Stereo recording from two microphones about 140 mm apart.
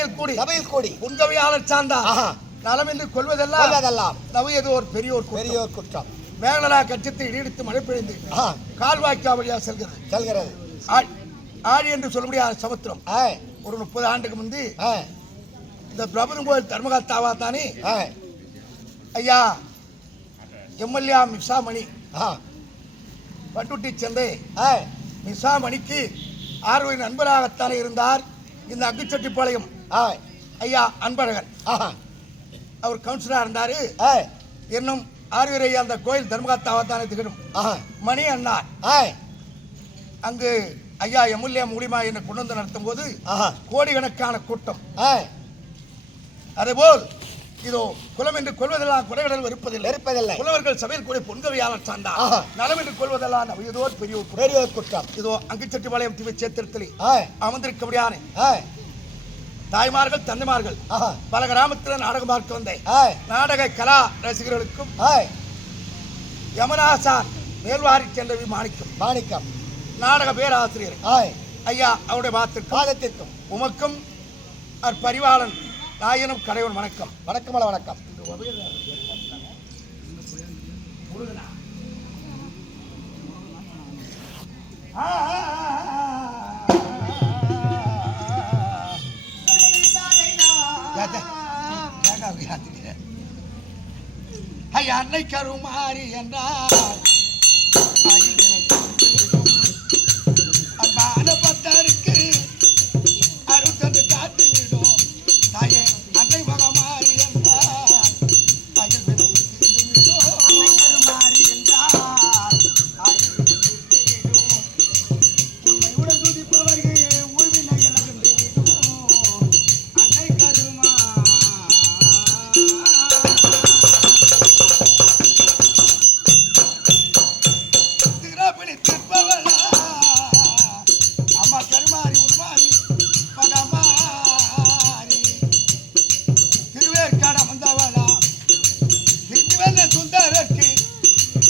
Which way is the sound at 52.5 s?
15° left (ahead or behind).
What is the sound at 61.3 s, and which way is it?
A man's voice, 15° left (ahead or behind).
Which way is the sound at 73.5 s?
15° left (ahead or behind).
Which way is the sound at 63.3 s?
15° left (ahead or behind).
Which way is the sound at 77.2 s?
10° right (ahead or behind).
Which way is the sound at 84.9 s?
5° left (ahead or behind).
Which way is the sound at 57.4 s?
15° left (ahead or behind).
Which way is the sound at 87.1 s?
5° left (ahead or behind).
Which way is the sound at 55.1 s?
15° left (ahead or behind).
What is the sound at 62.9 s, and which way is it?
Speech, 5° right (ahead or behind).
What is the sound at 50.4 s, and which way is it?
A man's voice, 20° left (ahead or behind).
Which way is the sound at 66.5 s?
20° left (ahead or behind).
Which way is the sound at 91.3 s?
10° right (ahead or behind).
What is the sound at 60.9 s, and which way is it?
Speech, 5° right (ahead or behind).